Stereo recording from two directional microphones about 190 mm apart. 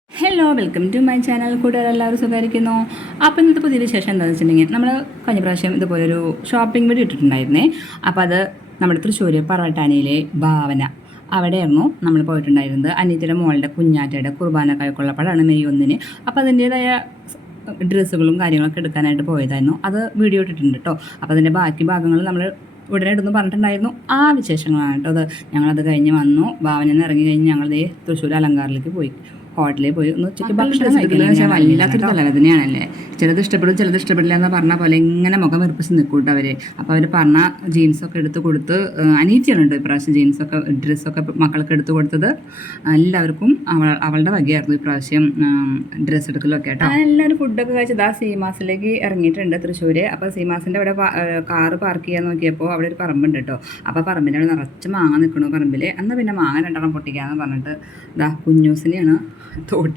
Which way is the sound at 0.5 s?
10° right (ahead or behind).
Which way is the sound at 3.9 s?
30° right (ahead or behind).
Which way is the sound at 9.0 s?
5° right (ahead or behind).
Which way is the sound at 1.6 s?
25° right (ahead or behind).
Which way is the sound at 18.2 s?
25° right (ahead or behind).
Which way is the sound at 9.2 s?
30° right (ahead or behind).